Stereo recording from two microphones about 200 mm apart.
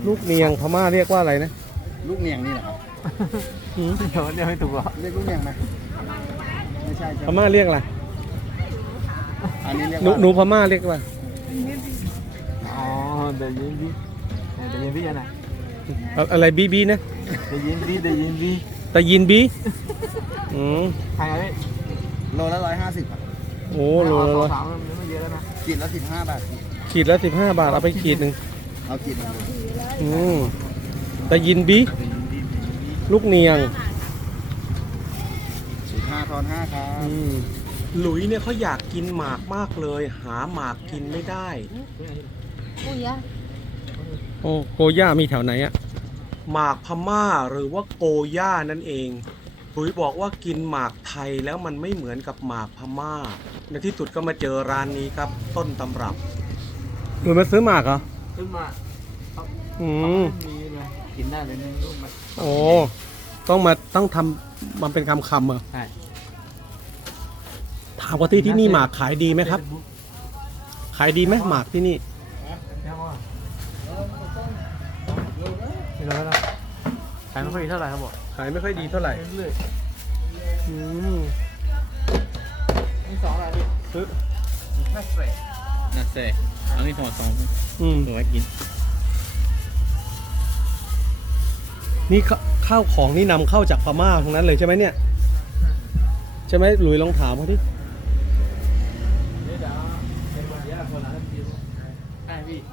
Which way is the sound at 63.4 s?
15° right (ahead or behind).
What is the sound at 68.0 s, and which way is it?
Speech, 30° right (ahead or behind).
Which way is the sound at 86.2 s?
55° right (ahead or behind).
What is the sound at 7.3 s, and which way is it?
Speech, 30° right (ahead or behind).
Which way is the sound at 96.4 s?
30° right (ahead or behind).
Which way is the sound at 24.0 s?
20° left (ahead or behind).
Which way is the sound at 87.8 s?
40° right (ahead or behind).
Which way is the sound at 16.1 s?
30° right (ahead or behind).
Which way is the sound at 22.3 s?
15° right (ahead or behind).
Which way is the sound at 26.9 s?
25° right (ahead or behind).